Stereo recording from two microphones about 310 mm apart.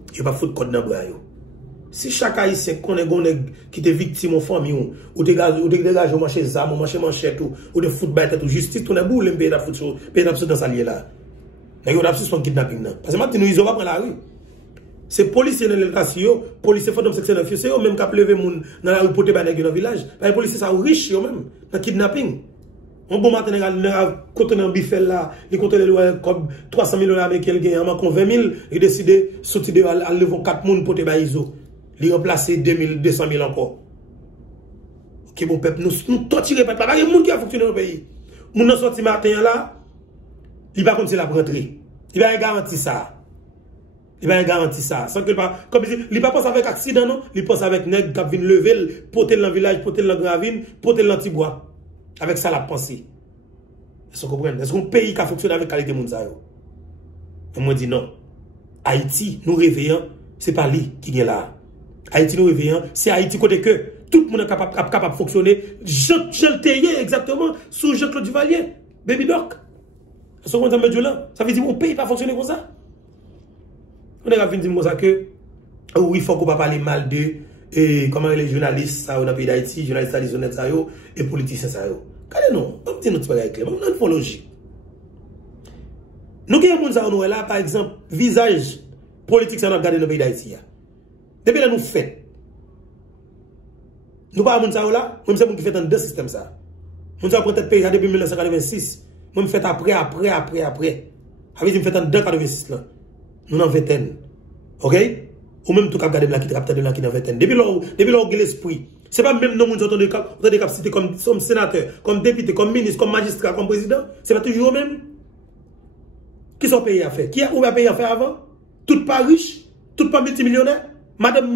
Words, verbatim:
Je pas foutre code dans bras yo. Si chaque haïtien connaît gonne qui te victime en famille ou te gaz ou te dégage marcher ça, marcher manchette ou de foot batte tout justice tout na boule pays da foot sur pays da dans salier là. Et yo da suspend kidnapping là. Parce que maintenant ils ont pas prendre la rue. C'est policier dans l'état si yo, policier font dans section neuf, c'est eux même qui a levé moun dans la rue porter ba nèg dans village. Les policiers ça riche yo même dans kidnapping. On bon matin dans côté dans Bifel là, il compte les lois comme trois cents mille dollars américains gagne en vingt mille et décider sortir de à lever quatre moun porter ba iso. Li remplacer deux mille deux cents mille encore. OK bon peuple nous nous torturer peuple pas monde qui a fonctionné dans le pays. Moun nan sorti matin là, il va continuer la rentrer. Il va garantir ça. Il va garantir ça. Sans que pas comme il pas pense avec accident non, il pense avec nèg qui vinn lever, porter dans village, porter dans gravine, porter dans Tibois. Avec ça la pensée. Est-ce que vous comprenez? Est-ce qu'un pays qui a fonctionné avec qualité moun sa yo? Et moi dis non. Haïti nous réveillons, c'est pas lui qui est là. Haïti nous réveillons, c'est Haïti côté que tout le monde est capable capable de fonctionner. Je je le taillé exactement sous Jean-Claude Duvalier, Baby Doc. Est-ce que vous comprenez là? Ça veut dire mon pays pas fonctionner comme ça. On est venu dire comme ça que oui, il faut qu'on pas parler mal de et comment les journalistes ça dans le pays d'Haïti, journalistes traditionnels ça yo et politiciens ça yo. Regardez non, on dit notre bagage clair, on a une logique. Nous qui moun ça nous là par exemple, visage politique ça nous regarder dans le pays d'Haïti. Depuis là nous fait. Nous pas moun ça là, même c'est moun qui fait dans deux systèmes ça. Moun ça peut-être pays depuis mille neuf cent quatre-vingt-six, moi me fait après après après après. Avec me fait dans deux quatre-vingt-six là. Nous en vingtaine. OK? Ou même tout cap garder la qui capteur de la qui dans vingtaine. Depuis là depuis là on l'esprit. C'est pas même nous moun entendre des capacités comme comme sénateur, comme député, comme ministre, comme magistrat, comme président, c'est pas toujours eux même. Qui sont payés à faire? Qui a ou a payé à faire avant? Tout pas riche, tout pas multimillionnaire. Madame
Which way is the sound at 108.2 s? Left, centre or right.
Centre.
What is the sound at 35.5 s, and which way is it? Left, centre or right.
A man's voice, centre.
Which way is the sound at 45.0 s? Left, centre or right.
Left.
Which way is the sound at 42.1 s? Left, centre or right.
Centre.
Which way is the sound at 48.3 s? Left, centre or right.
Centre.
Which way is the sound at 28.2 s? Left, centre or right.
Left.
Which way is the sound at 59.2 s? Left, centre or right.
Centre.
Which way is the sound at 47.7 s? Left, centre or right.
Centre.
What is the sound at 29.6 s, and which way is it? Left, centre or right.
A man's voice, centre.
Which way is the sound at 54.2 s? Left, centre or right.
Centre.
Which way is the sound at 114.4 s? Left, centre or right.
Centre.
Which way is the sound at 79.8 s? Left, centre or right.
Centre.